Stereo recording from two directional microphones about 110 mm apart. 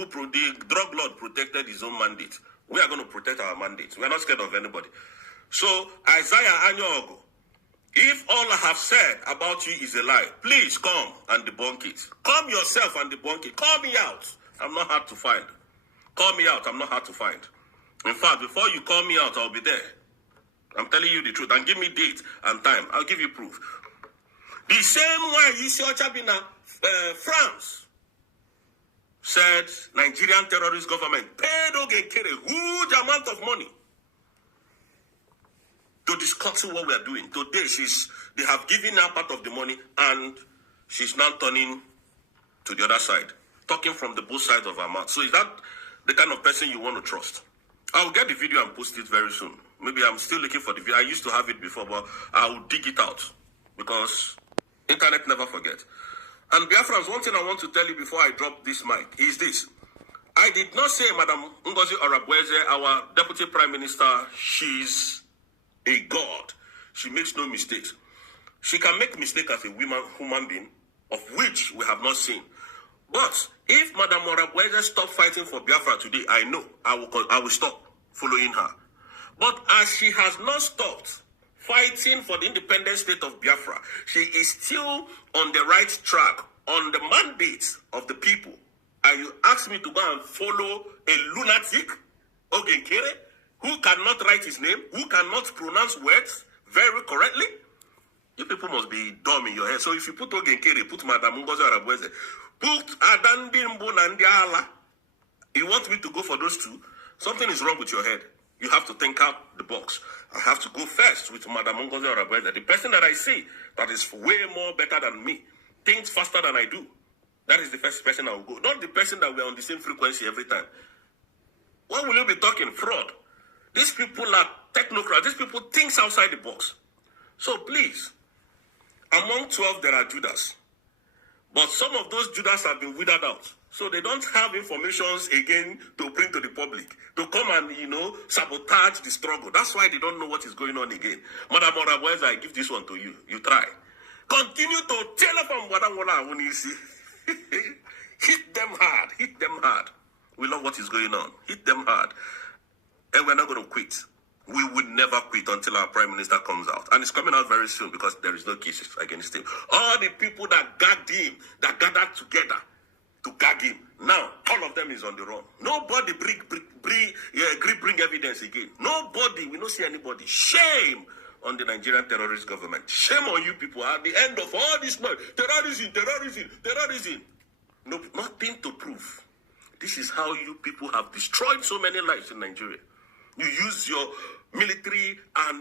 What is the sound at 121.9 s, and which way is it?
A man's voice, 30° left (ahead or behind).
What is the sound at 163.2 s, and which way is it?
A man's voice, 30° left (ahead or behind).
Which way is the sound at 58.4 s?
25° left (ahead or behind).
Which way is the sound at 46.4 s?
25° left (ahead or behind).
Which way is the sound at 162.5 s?
25° left (ahead or behind).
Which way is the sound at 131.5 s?
30° left (ahead or behind).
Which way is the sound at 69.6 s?
25° left (ahead or behind).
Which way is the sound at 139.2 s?
30° left (ahead or behind).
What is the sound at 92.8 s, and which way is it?
A woman's voice, 25° left (ahead or behind).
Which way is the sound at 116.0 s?
30° left (ahead or behind).